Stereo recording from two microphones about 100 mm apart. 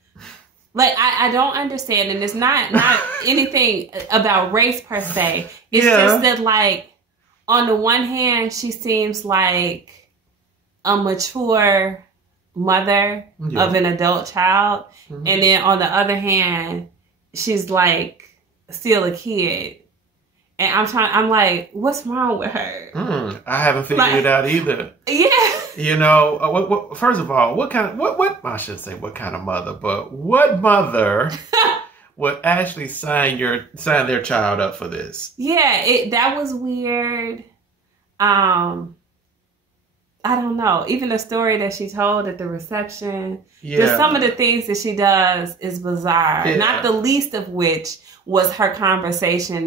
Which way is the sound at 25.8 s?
10° left (ahead or behind).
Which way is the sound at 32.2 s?
15° left (ahead or behind).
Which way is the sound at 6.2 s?
35° right (ahead or behind).